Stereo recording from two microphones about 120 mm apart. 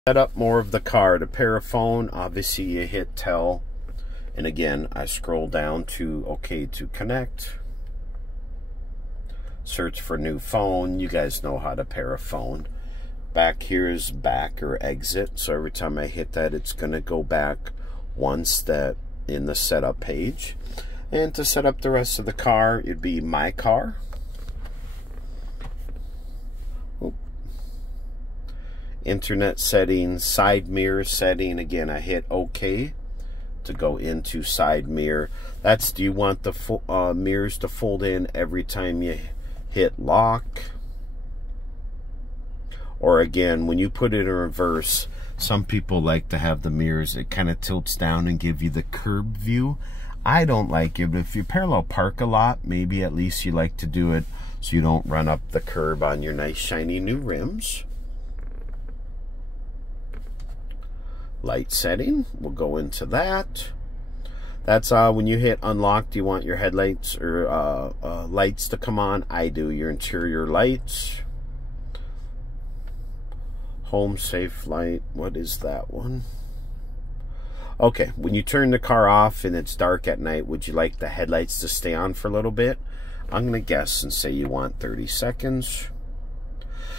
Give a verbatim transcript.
Set up more of the card. A pair of phone, obviously you hit tell, and again I scroll down to okay to connect. Search for new phone. You guys know how to pair a phone. Back here is back or exit, so every time I hit that it's going to go back once that in the setup page. And to set up the rest of the car, it'd be my car. Oop. Internet settings, side mirror setting. Again, I hit OK to go into side mirror. That's, do you want the fo uh, mirrors to fold in every time you hit lock? Or again, when you put it in reverse, some people like to have the mirrors, it kind of tilts down and give you the curb view. I don't like it, but if you parallel park a lot, maybe at least you like to do it so you don't run up the curb on your nice shiny new rims. Light setting, we'll go into that. That's uh, when you hit unlock, do you want your headlights or uh, uh, lights to come on? I do. Your interior lights. Home safe light, what is that one? Okay, when you turn the car off and it's dark at night, would you like the headlights to stay on for a little bit? I'm going to guess and say you want thirty seconds.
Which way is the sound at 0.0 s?
40° left (ahead or behind).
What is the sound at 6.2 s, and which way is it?
Speech, 20° left (ahead or behind).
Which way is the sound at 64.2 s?
35° left (ahead or behind).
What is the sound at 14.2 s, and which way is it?
Speech, 30° left (ahead or behind).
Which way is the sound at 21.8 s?
35° left (ahead or behind).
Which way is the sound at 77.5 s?
30° left (ahead or behind).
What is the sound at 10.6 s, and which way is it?
Speech, 25° left (ahead or behind).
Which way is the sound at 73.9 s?
30° left (ahead or behind).